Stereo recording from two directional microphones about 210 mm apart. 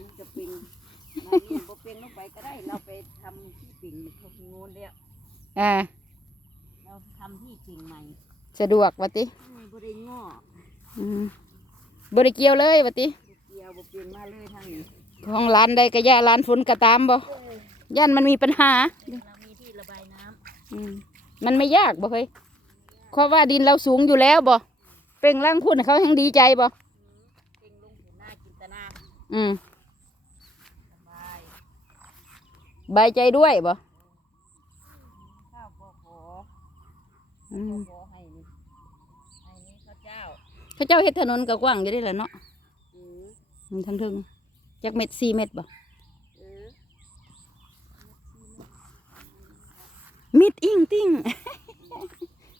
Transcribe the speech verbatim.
จะปิงมานี่บ่เป็นลงไปก็ได้เราไปทำที่ปิงเขาโง่แล้วอ่าเราทำที่ปิงใหม่สะดวกวะติบ่ได้ง้ออืมบ่ได้เกี่ยวเลยวะติเกี่ยวบ่เป็นมาเลยทางนี้ของร้านใดก็ย่าร้านฝนก็ตามบ่ย่านมันมีปัญหาเรามีที่ระบายน้ำอืมมันไม่ยากบ่เฮ้ยเพราะว่าดินเราสูงอยู่แล้วบ่เปล่งร่างพุ่นเขาทั้งดีใจบ่เปล่งลงหัวหน้าจินตนาอืมบายใจด้วยบ่ข้าวบ่ขออืมขอให้นี่ให้นี่ข้าเจ้าข้าเจ้าเฮ็ดถนนก็กว้างอยู่ได้แหละเนาะอืมมันทั้งถึงจักเม็ดสี่เม็ดบ่เออมิดอิงติ้ง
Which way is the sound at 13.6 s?
Centre (ahead or behind).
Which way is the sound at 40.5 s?
20° left (ahead or behind).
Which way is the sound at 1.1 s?
20° left (ahead or behind).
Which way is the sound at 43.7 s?
20° left (ahead or behind).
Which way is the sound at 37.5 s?
30° left (ahead or behind).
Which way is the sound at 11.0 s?
25° left (ahead or behind).